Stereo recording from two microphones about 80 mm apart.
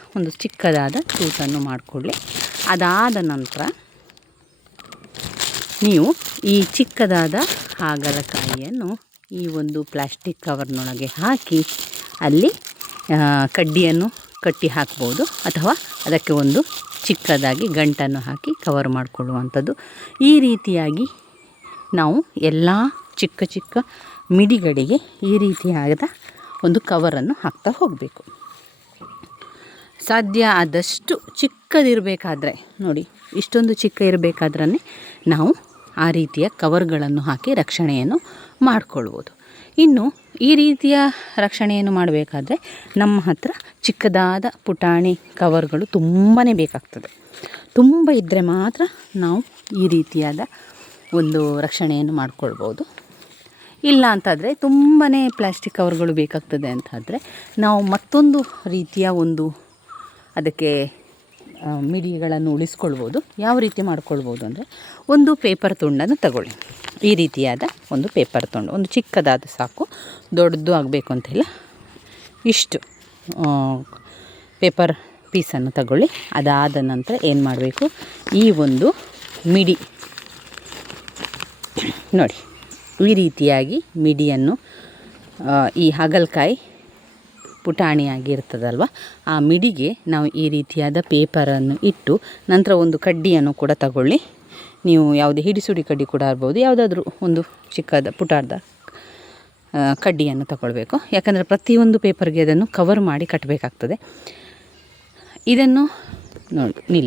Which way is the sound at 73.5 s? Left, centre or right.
Right.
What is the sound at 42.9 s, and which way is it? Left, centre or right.
Speech, left.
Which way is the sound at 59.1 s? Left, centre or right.
Left.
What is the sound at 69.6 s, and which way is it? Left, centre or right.
Speech, right.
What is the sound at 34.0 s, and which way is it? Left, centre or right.
Speech, left.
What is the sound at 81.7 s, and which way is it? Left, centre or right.
Speech, right.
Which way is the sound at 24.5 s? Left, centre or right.
Left.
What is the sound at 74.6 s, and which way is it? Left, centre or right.
Speech, centre.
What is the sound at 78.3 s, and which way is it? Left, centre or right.
Speech, left.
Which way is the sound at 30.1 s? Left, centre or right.
Centre.